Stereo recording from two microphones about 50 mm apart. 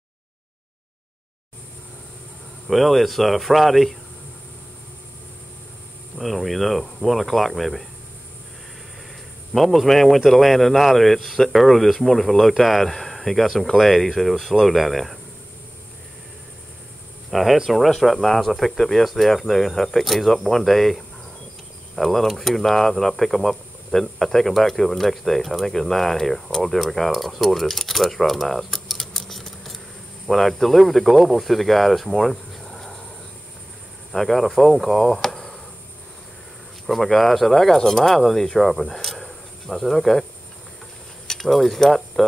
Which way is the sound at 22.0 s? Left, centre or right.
Centre.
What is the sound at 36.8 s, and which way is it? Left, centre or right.
Speech, centre.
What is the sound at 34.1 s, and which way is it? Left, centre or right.
Speech, centre.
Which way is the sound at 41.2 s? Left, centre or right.
Centre.